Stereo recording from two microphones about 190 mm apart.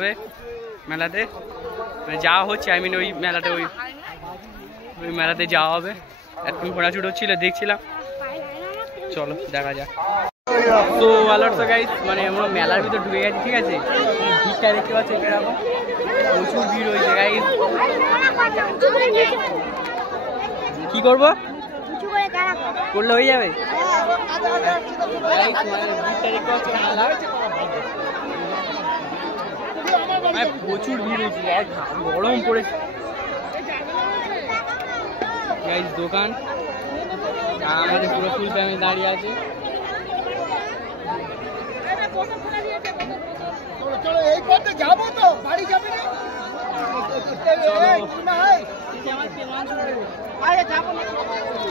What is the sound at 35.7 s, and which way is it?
Speech, 35° right (ahead or behind).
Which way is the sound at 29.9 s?
40° right (ahead or behind).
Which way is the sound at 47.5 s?
60° right (ahead or behind).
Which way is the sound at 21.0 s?
20° left (ahead or behind).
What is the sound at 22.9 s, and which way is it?
Speech, 15° left (ahead or behind).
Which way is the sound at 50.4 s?
40° right (ahead or behind).